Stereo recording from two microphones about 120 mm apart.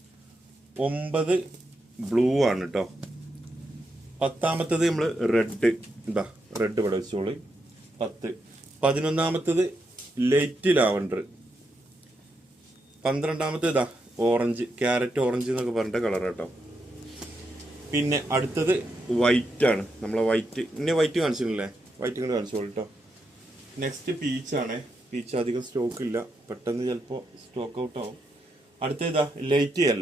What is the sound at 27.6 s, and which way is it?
Speech, 50° right (ahead or behind).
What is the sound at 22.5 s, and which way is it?
Speech, 55° right (ahead or behind).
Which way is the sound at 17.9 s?
25° right (ahead or behind).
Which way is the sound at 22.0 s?
25° right (ahead or behind).